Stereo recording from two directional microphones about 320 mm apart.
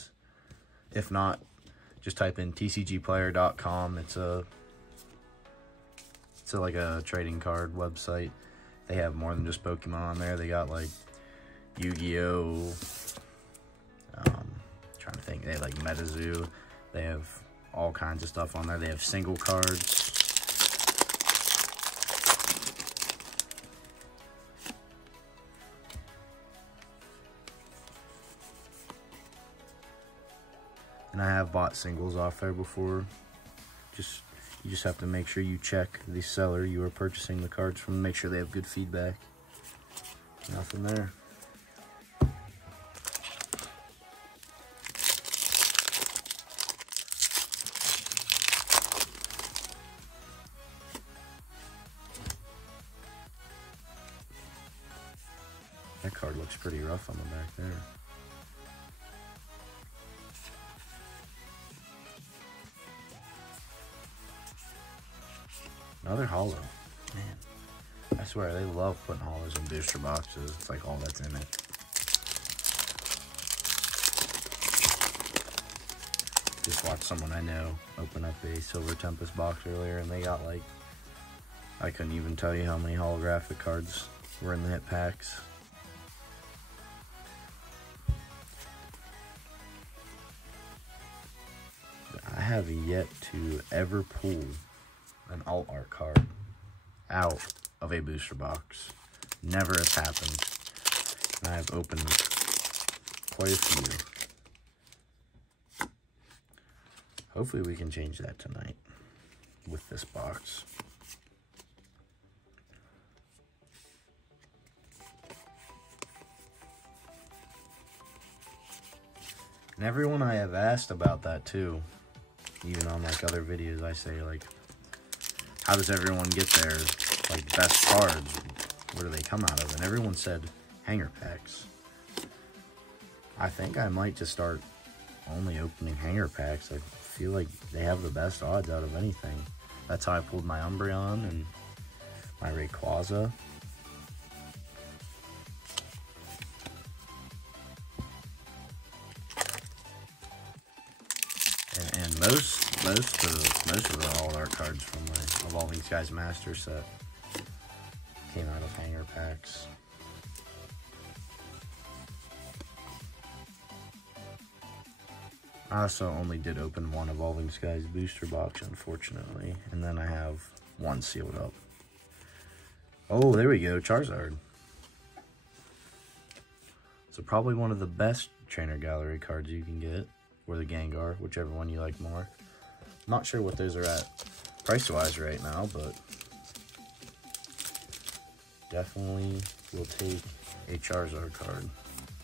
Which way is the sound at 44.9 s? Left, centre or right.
Centre.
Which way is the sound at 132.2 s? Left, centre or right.
Centre.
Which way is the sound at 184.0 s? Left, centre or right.
Centre.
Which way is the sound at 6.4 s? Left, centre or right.
Centre.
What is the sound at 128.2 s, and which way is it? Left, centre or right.
Speech, centre.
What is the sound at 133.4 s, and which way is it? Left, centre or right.
Speech, centre.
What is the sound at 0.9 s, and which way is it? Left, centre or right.
Speech, centre.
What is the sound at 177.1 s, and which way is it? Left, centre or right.
Speech, centre.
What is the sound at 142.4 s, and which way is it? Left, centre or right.
Speech, centre.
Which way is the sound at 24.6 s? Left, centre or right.
Centre.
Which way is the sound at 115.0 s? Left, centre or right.
Centre.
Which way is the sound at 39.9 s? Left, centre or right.
Centre.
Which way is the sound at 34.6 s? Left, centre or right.
Centre.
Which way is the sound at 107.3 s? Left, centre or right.
Centre.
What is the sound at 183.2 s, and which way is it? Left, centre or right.
Speech, centre.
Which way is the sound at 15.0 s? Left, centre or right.
Centre.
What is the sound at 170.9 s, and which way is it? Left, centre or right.
Speech, centre.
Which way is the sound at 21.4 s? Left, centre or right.
Centre.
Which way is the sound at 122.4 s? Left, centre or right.
Centre.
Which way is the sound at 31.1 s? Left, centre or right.
Centre.